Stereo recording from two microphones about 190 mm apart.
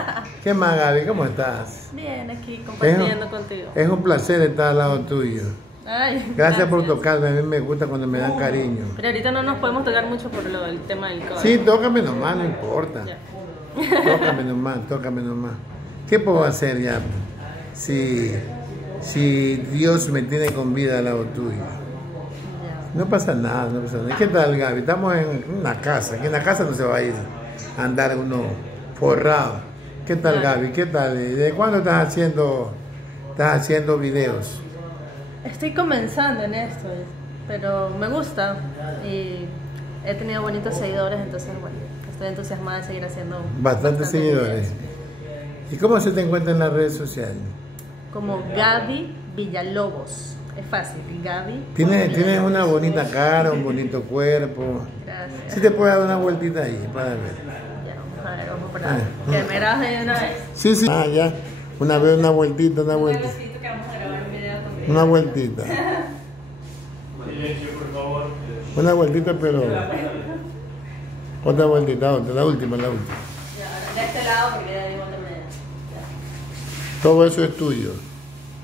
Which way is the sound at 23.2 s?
20° right (ahead or behind).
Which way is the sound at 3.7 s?
15° right (ahead or behind).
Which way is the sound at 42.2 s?
30° right (ahead or behind).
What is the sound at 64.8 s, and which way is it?
A man's voice, 15° left (ahead or behind).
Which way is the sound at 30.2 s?
25° right (ahead or behind).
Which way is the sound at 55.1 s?
25° right (ahead or behind).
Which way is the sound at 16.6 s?
20° right (ahead or behind).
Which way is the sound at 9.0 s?
30° right (ahead or behind).